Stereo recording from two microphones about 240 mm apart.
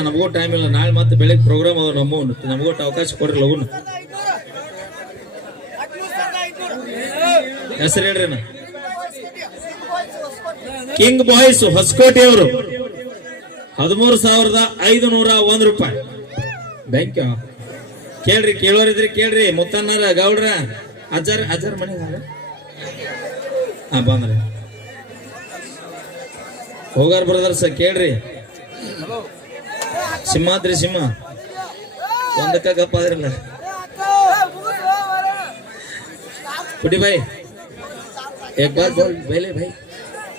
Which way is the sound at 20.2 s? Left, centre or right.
Right.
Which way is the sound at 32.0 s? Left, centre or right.
Centre.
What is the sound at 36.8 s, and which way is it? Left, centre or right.
A man's voice, right.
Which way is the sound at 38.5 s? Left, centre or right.
Right.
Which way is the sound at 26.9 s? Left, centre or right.
Right.